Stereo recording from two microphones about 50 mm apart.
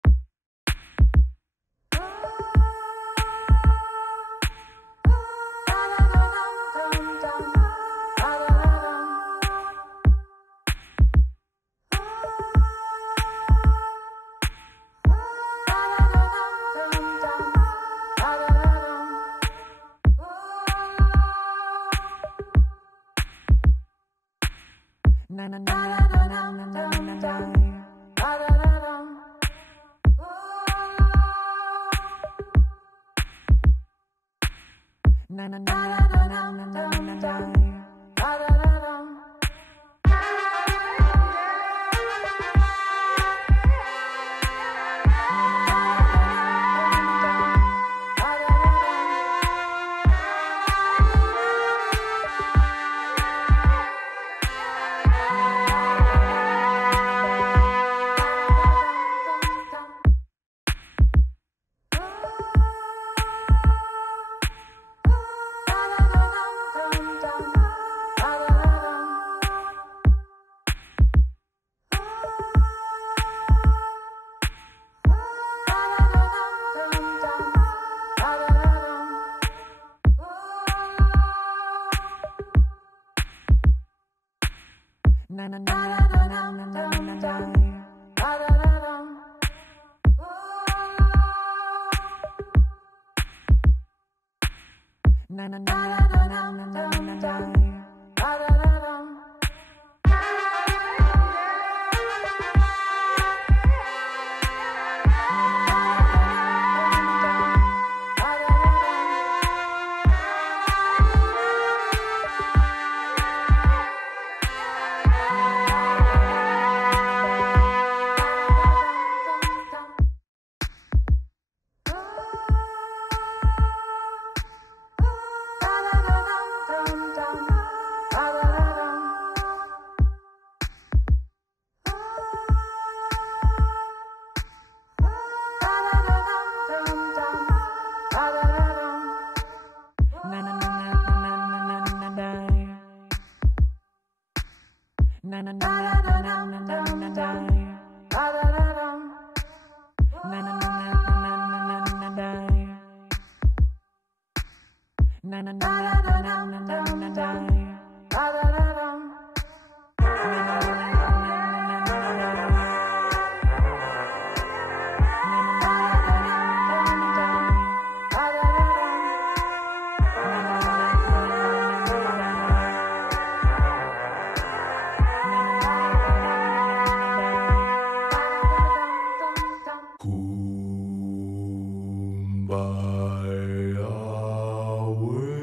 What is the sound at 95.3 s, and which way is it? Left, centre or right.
Music, left.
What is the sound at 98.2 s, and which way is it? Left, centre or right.
Music, right.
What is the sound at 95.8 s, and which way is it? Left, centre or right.
Music, left.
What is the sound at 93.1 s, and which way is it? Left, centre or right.
Music, right.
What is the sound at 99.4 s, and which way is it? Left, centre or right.
Music, right.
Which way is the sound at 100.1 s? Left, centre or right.
Centre.